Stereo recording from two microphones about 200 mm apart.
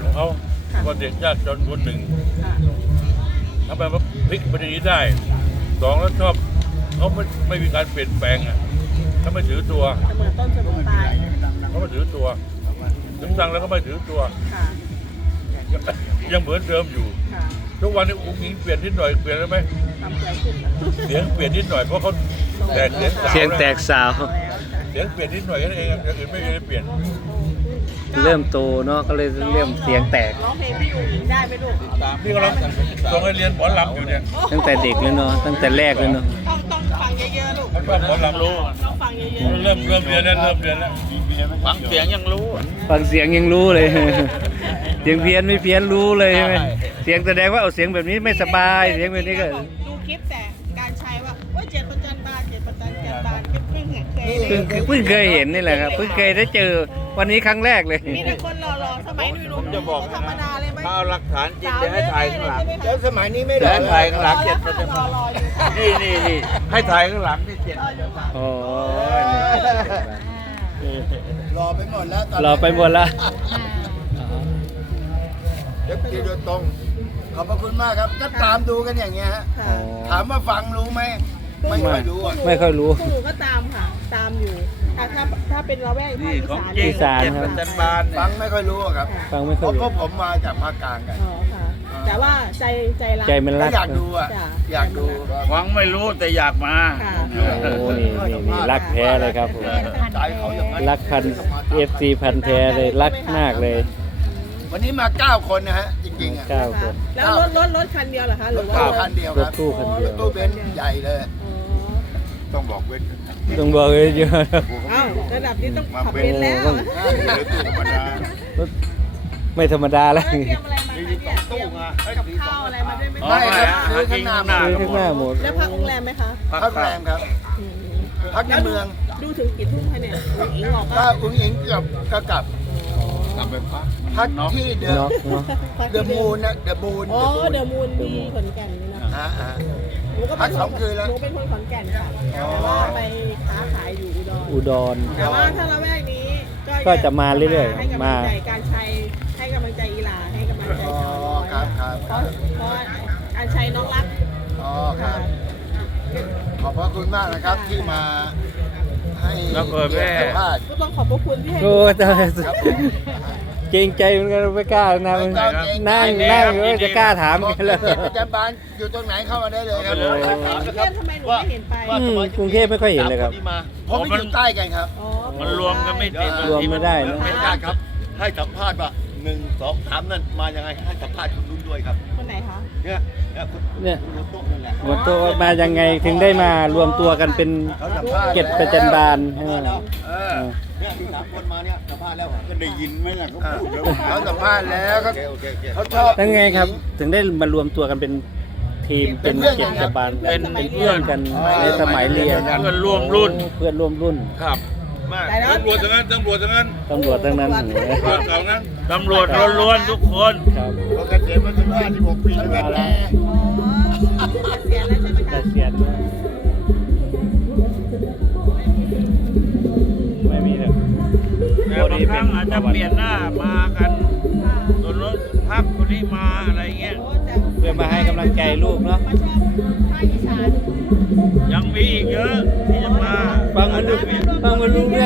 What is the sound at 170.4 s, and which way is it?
Speech, 30° left (ahead or behind).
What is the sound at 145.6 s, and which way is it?
Speech, 50° left (ahead or behind).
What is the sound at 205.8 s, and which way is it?
A man's voice, 70° right (ahead or behind).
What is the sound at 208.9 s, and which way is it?
Speech, centre (ahead or behind).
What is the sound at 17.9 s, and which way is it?
A man's voice, 5° right (ahead or behind).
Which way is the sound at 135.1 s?
40° left (ahead or behind).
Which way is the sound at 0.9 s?
5° right (ahead or behind).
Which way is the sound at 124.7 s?
15° right (ahead or behind).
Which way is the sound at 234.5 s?
25° right (ahead or behind).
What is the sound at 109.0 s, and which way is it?
Speech, 10° right (ahead or behind).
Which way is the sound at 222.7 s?
5° left (ahead or behind).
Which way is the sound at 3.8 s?
5° right (ahead or behind).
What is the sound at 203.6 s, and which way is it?
Speech, 20° right (ahead or behind).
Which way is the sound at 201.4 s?
25° left (ahead or behind).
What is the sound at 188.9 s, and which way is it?
Speech, 20° right (ahead or behind).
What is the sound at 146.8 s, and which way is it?
Speech, 15° right (ahead or behind).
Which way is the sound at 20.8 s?
60° right (ahead or behind).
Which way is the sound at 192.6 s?
25° left (ahead or behind).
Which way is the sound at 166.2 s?
5° left (ahead or behind).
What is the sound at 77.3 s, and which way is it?
A man's voice, 20° right (ahead or behind).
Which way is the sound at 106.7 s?
45° left (ahead or behind).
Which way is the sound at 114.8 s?
45° left (ahead or behind).